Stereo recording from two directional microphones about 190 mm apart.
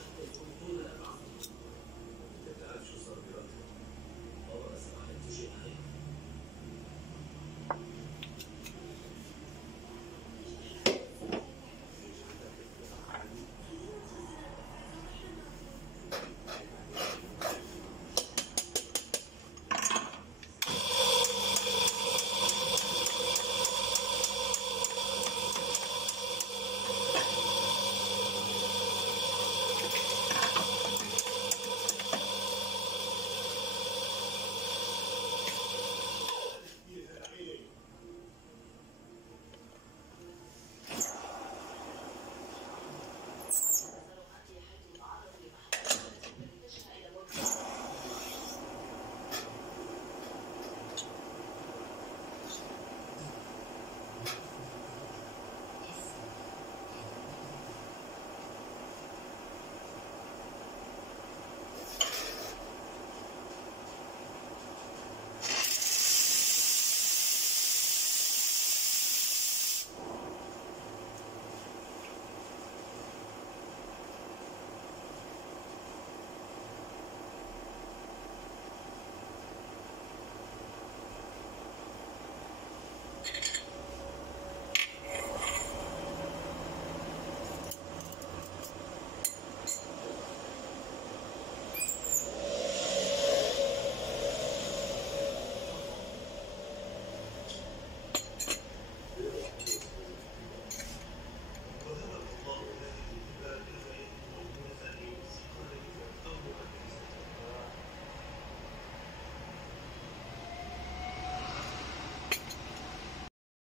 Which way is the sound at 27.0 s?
20° left (ahead or behind).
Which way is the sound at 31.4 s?
Centre (ahead or behind).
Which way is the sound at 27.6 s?
Centre (ahead or behind).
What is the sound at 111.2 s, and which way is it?
Clink, centre (ahead or behind).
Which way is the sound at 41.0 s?
Centre (ahead or behind).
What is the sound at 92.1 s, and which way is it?
Vehicle, centre (ahead or behind).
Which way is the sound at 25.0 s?
Centre (ahead or behind).